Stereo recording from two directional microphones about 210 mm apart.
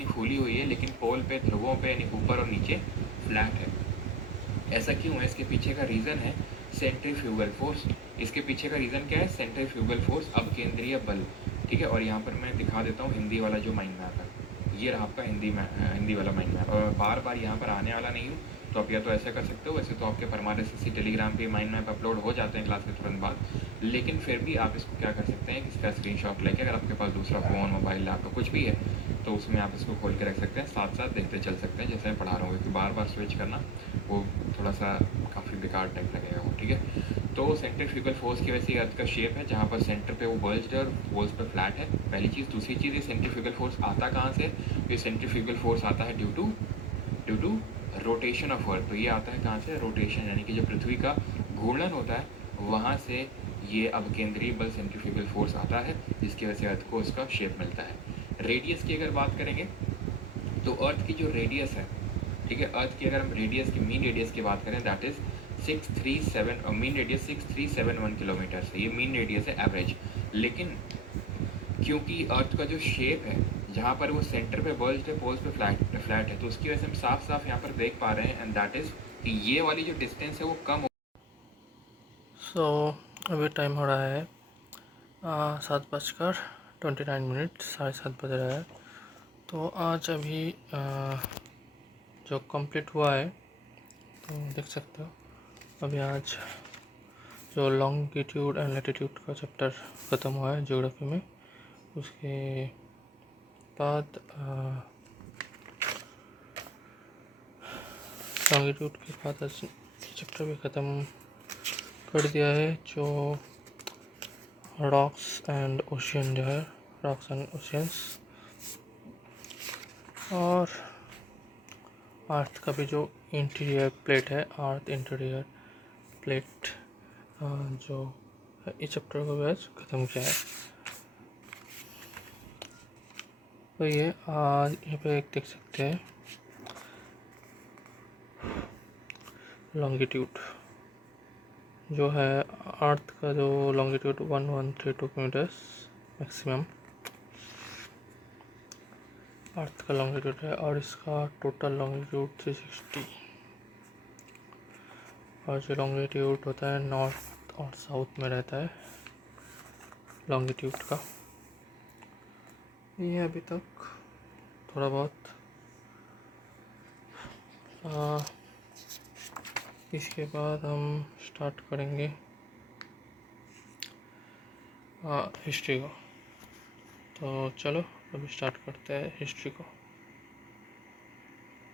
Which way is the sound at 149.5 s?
10° left (ahead or behind).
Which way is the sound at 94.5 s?
20° left (ahead or behind).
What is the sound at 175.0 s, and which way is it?
Speech, 5° left (ahead or behind).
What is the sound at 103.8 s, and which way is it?
Speech, 5° left (ahead or behind).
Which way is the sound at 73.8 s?
40° left (ahead or behind).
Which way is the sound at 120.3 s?
5° left (ahead or behind).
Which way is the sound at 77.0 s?
35° left (ahead or behind).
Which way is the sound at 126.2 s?
10° left (ahead or behind).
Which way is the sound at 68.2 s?
35° left (ahead or behind).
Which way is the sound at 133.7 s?
10° left (ahead or behind).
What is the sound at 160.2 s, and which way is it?
Speech, centre (ahead or behind).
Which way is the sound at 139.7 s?
10° left (ahead or behind).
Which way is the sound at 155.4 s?
10° left (ahead or behind).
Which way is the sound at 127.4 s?
10° left (ahead or behind).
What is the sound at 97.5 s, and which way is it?
Speech, 5° left (ahead or behind).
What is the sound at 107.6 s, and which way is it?
Snort, 10° right (ahead or behind).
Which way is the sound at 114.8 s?
5° left (ahead or behind).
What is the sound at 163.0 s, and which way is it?
Speech, 15° left (ahead or behind).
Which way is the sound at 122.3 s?
10° left (ahead or behind).